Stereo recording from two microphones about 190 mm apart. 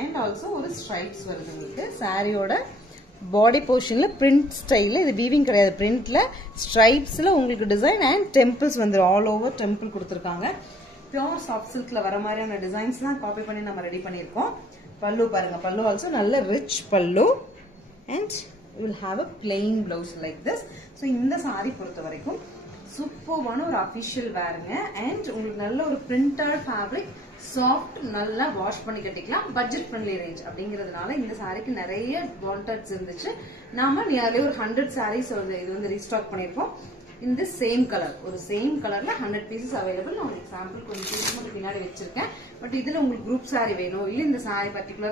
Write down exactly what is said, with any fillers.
and also ஒரு stripes வருது உங்களுக்கு சாரியோட body portionல print style இது weaving கிடையாது printல stripesல உங்களுக்கு design and temples வந்து all over temple கொடுத்திருக்காங்க pure soft silkல வர மாதிரியான designsலாம் காப்பி பண்ணி நம்ம ரெடி பண்ணிருக்கோம் pallu பாருங்க pallu also நல்ல rich pallu and you will have a plain blouse like this so இந்த saree பொறுத்த வரைக்கும் சூப்பரான ஒரு official wearங்க and உங்களுக்கு நல்ல ஒரு printed fabric soft நல்லா வாஷ் பண்ணி கட்டிக்கலாம் budget friendly range அப்படிங்கிறதுனால இந்த சாரிக்கு நிறைய வாண்டட்ஸ் இருந்துச்சு நாம நியர்லி ஒரு one hundred sarees இது வந்து ரீஸ்டாக் பண்ணிருக்கோம் in the same color ஒரு same colorல one hundred pieces available நான் உங்களுக்கு சாம்பிள் கொஞ்சம் பீஸ் மட்டும் பின்னாடி வெச்சிருக்கேன் பட் இதுல உங்களுக்கு group saree வேணும் இல்ல இந்த saree particular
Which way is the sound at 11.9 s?
15° left (ahead or behind).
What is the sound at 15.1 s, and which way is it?
A woman's voice, 20° left (ahead or behind).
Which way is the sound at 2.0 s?
20° left (ahead or behind).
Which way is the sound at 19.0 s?
25° left (ahead or behind).